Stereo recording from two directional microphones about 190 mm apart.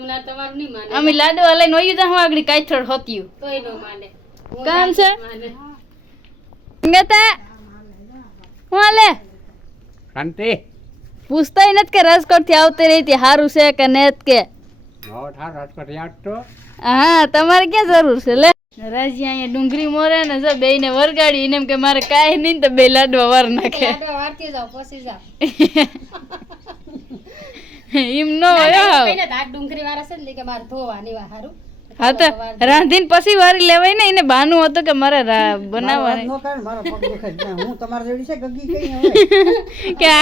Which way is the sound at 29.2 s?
65° right (ahead or behind).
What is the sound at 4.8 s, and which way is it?
A woman's voice, 40° right (ahead or behind).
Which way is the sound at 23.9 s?
40° right (ahead or behind).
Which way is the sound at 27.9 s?
Centre (ahead or behind).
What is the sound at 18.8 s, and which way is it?
Speech, 10° left (ahead or behind).